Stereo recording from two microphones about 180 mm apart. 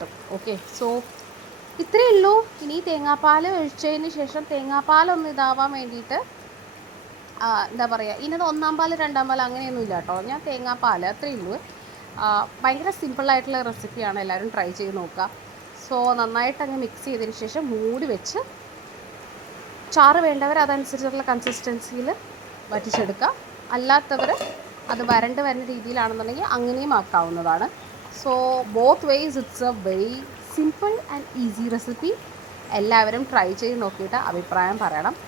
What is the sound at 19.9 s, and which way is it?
A woman's voice, 25° right (ahead or behind).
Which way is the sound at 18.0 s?
20° right (ahead or behind).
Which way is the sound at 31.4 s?
20° right (ahead or behind).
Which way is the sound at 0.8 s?
25° right (ahead or behind).